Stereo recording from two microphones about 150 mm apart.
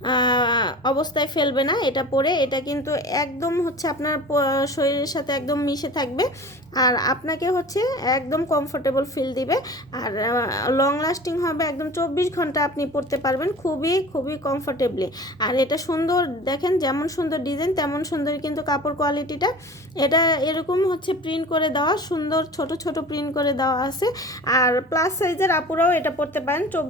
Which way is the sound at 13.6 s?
20° left (ahead or behind).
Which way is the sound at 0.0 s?
30° left (ahead or behind).